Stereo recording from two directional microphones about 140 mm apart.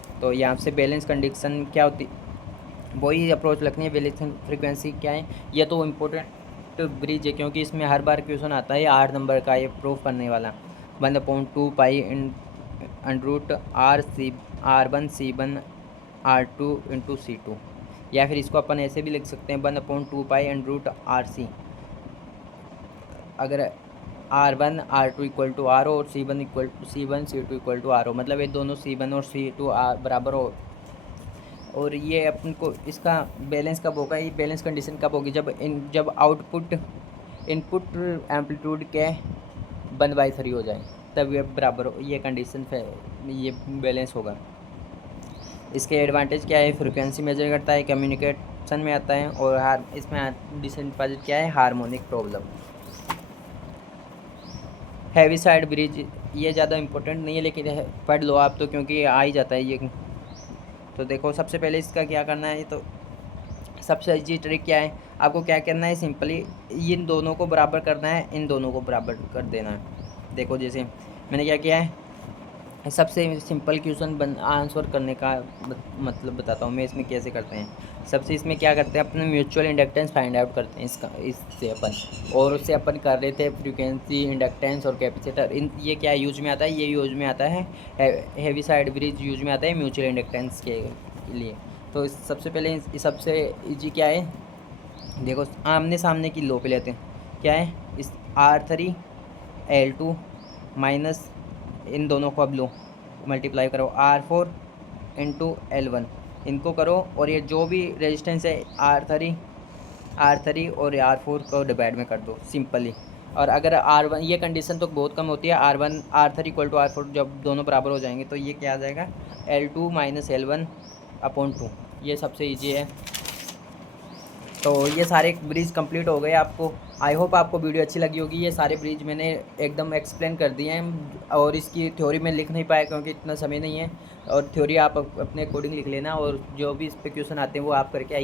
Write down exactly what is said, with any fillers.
तो यहाँ से बैलेंस कंडीशन क्या होती, वही अप्रोच रखनी है। बैलेंस फ्रीक्वेंसी क्या है, ये तो इम्पोर्टेंट ब्रिज है क्योंकि इसमें हर बार क्वेश्चन आता है आठ नंबर का, ये प्रूफ करने वाला। One upon two pi in under root R C R one C one are two into C to, या फिर इसको अपन ऐसे भी लिख सकते हैं one upon two pi under root R C. अगर are one are two equal to are और सी one equal to C one C two equal to are हो, मतलब ये दोनों सी वन और सी टू आर बराबर हो। और ये अपन को इसका बैलेंस कब होगा, ये बैलेंस कंडीशन कब होगी, जब इन जब आउटपुट इनपुट एम्पलीट्यूड के वन बाई थ्री हो जाए, तब ये बराबर हो, ये कंडीशन ये बैलेंस होगा। इसके एडवांटेज क्या है, फ्रिक्वेंसी मेजर करता है, कम्युनिकेशन में आता है, और हार इसमें डिसएडवांटेज क्या है, harmonic problem. Heavy side bridge ये ज़्यादा इम्पोर्टेंट नहीं है, लेकिन पढ़ लो आप तो, क्योंकि आ ही जाता है ये। तो देखो सबसे पहले इसका क्या करना है, तो सबसे अच्छी ट्रिक क्या है, आपको क्या करना है, सिंपली इन दोनों को बराबर करना है, इन दोनों को बराबर कर देना है। देखो जैसे मैंने क्या किया है, सबसे सिंपल क्वेश्चन बन आंसर करने का मतलब बताता हूँ मैं इसमें कैसे करते हैं। सबसे इसमें क्या करते हैं, अपने म्यूचुअल इंडक्टेंस फाइंड आउट करते हैं इसका इससे अपन, और उससे अपन कर रहे थे फ्रीक्वेंसी, इंडक्टेंस और कैपेसिटर। इन ये क्या यूज में आता है, ये यूज में आता है हैवी साइड ब्रिज यूज में आता है म्यूचुअल इंडक्टेंस के लिए। तो सबसे पहले सबसे ईजी क्या है, देखो आमने सामने की लो पे लेते हैं, क्या है इस are three L two minus इन दोनों को अब लो मल्टीप्लाई करो are four into L one, इनको करो, और ये जो भी रेजिस्टेंस है आर थ्री आर थ्री और आर फोर को डिवाइड में कर दो सिंपली। और अगर आर वन, ये कंडीशन तो बहुत कम होती है, are one are three equal to are four जब दोनों बराबर हो जाएंगे तो ये क्या आ जाएगा, L two minus L one upon two. ये सबसे ईजी है। तो ये सारे ब्रिज कंप्लीट हो गए। आपको आई होप आपको वीडियो अच्छी लगी होगी। ये सारे ब्रिज मैंने एकदम एक्सप्लेन कर दिए हैं, और इसकी थ्योरी में लिख नहीं पाया क्योंकि इतना समय नहीं है, और थ्योरी आप अपने अकॉर्डिंग लिख लेना, और जो भी इस पे क्वेश्चन आते हैं वो आप करके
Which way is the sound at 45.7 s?
50° left (ahead or behind).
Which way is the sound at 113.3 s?
40° left (ahead or behind).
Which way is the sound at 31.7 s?
55° left (ahead or behind).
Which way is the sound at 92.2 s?
35° left (ahead or behind).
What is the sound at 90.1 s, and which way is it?
Speech, 45° left (ahead or behind).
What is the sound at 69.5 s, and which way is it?
Speech, 55° left (ahead or behind).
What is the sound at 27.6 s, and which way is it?
Speech, 45° left (ahead or behind).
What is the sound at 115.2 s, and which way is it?
Speech, 45° left (ahead or behind).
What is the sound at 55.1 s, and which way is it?
A woman's voice, 70° left (ahead or behind).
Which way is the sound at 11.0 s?
85° left.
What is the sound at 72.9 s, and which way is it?
Speech, 65° left (ahead or behind).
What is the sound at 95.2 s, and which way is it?
Speech, 50° left (ahead or behind).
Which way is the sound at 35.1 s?
45° left (ahead or behind).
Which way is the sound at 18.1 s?
55° left (ahead or behind).